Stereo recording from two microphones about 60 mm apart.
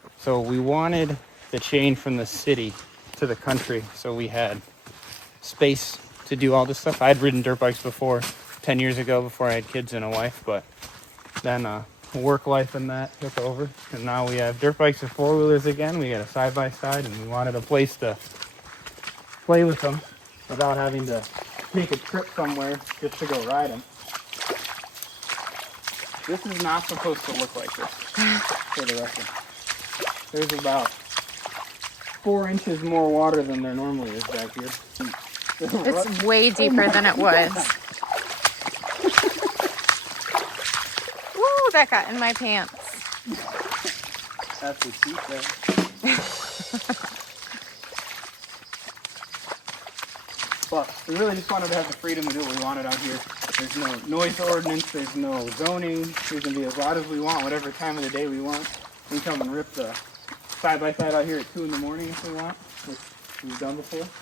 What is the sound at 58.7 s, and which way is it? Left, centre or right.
Speech, left.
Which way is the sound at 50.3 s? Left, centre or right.
Left.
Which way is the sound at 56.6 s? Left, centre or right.
Left.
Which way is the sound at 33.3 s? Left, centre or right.
Left.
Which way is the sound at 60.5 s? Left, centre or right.
Left.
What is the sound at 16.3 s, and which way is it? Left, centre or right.
Speech, left.